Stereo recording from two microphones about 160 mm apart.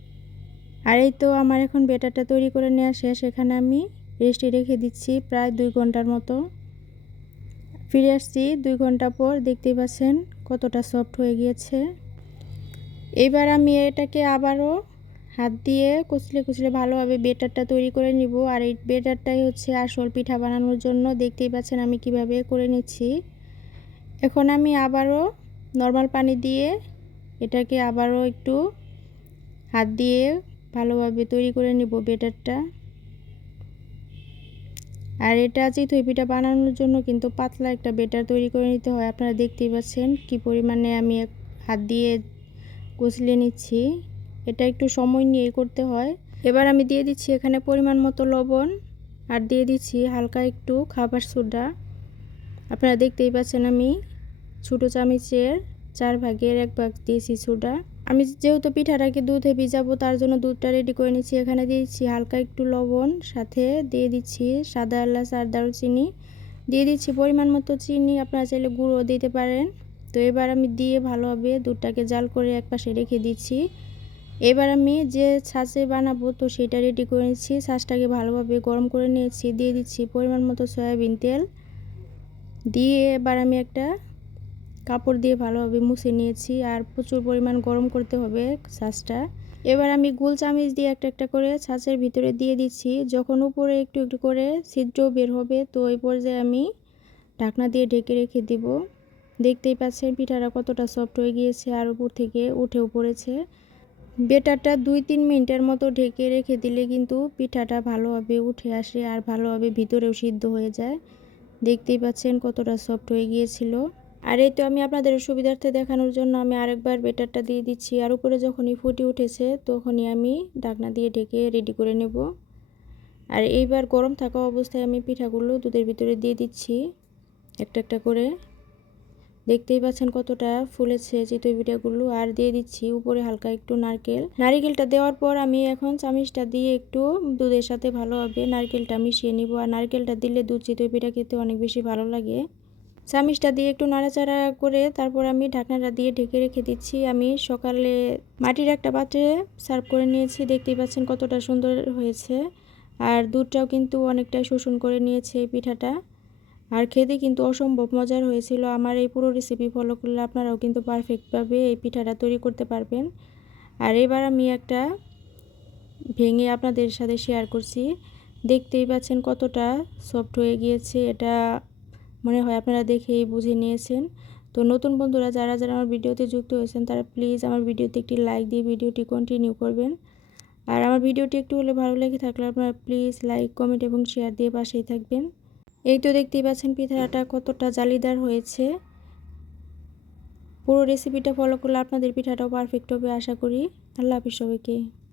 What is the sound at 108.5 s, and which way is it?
A woman's voice, 50° left (ahead or behind).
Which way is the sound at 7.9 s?
50° left (ahead or behind).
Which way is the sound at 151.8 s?
40° left (ahead or behind).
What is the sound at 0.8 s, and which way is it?
A woman's voice, 50° left (ahead or behind).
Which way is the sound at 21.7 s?
50° left (ahead or behind).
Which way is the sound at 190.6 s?
40° left (ahead or behind).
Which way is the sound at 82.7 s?
50° left (ahead or behind).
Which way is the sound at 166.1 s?
40° left (ahead or behind).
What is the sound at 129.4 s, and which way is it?
A woman's voice, 50° left (ahead or behind).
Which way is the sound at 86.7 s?
50° left (ahead or behind).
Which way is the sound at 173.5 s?
40° left (ahead or behind).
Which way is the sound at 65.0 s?
50° left (ahead or behind).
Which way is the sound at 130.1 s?
45° left (ahead or behind).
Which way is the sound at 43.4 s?
50° left (ahead or behind).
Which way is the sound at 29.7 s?
55° left (ahead or behind).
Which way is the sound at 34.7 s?
55° left (ahead or behind).